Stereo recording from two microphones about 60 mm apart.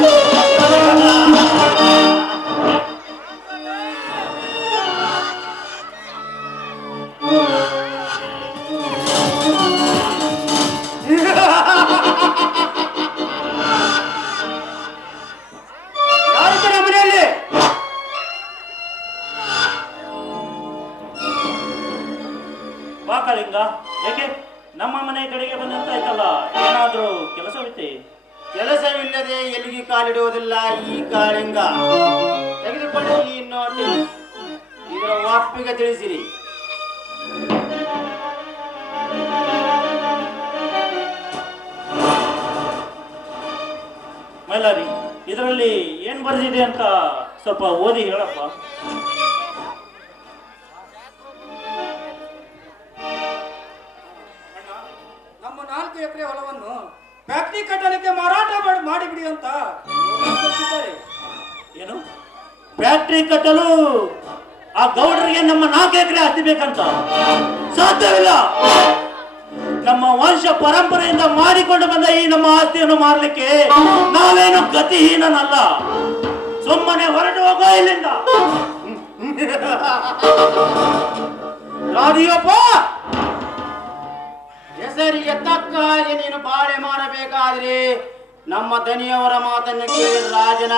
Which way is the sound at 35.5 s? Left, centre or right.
Right.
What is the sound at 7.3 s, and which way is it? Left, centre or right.
Music, centre.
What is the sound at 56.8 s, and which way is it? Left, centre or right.
Music, right.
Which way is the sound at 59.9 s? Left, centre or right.
Right.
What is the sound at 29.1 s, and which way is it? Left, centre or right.
Music, right.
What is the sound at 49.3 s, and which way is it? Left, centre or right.
Music, centre.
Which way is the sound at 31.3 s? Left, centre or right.
Right.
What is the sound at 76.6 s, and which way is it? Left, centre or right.
A man's voice, right.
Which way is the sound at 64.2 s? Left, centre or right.
Right.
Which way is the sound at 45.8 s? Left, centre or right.
Right.